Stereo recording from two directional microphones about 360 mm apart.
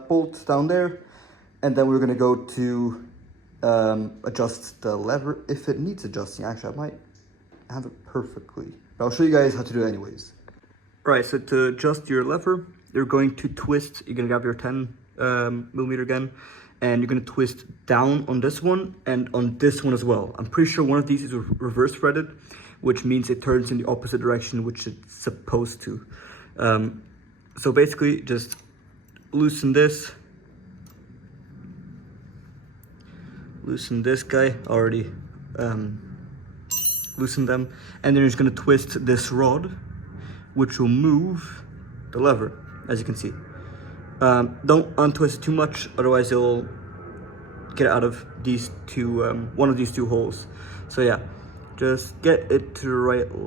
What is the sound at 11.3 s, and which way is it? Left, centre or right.
Speech, right.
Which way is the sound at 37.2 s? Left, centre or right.
Centre.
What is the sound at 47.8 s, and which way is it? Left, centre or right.
Speech, centre.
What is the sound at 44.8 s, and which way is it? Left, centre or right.
Speech, centre.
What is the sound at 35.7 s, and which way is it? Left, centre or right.
Speech, centre.